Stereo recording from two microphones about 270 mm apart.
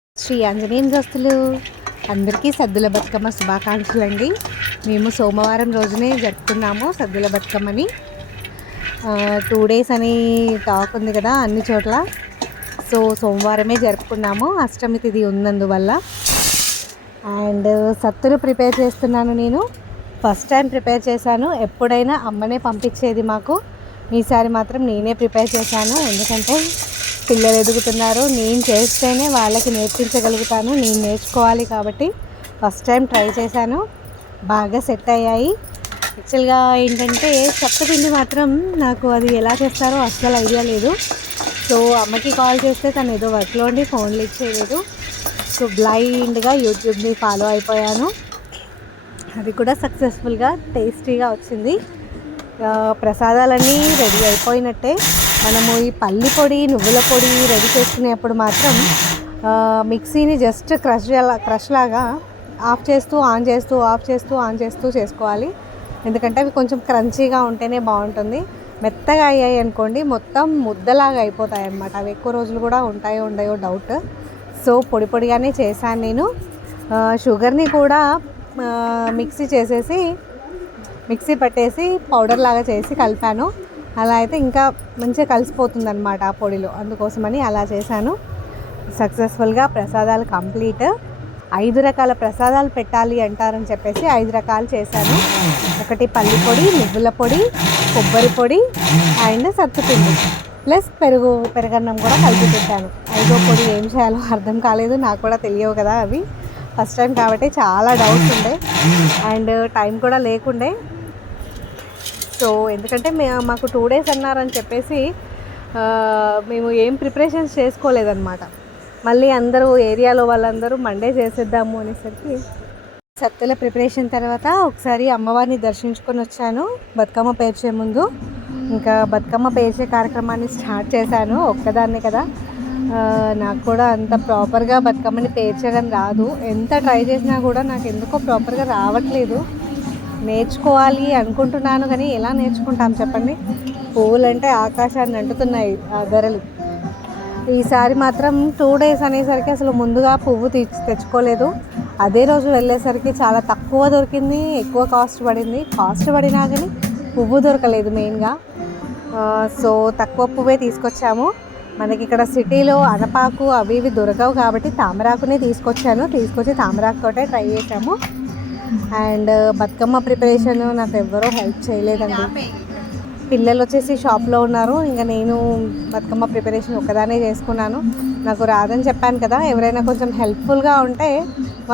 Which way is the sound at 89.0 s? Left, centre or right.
Centre.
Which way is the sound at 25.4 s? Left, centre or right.
Centre.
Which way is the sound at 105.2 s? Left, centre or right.
Centre.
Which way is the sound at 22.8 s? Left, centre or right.
Centre.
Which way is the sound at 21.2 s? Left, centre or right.
Right.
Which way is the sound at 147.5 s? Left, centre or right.
Centre.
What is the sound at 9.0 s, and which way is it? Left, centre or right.
Speech, centre.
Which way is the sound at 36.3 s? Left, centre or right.
Centre.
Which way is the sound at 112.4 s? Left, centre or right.
Centre.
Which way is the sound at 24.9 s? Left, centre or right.
Centre.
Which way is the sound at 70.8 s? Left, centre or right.
Centre.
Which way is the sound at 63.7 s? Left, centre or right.
Centre.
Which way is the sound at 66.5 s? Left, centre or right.
Centre.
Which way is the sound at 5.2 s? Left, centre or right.
Left.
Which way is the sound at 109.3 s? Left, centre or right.
Centre.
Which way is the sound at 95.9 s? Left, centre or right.
Centre.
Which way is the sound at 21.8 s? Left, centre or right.
Centre.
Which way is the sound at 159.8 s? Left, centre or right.
Centre.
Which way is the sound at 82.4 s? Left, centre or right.
Centre.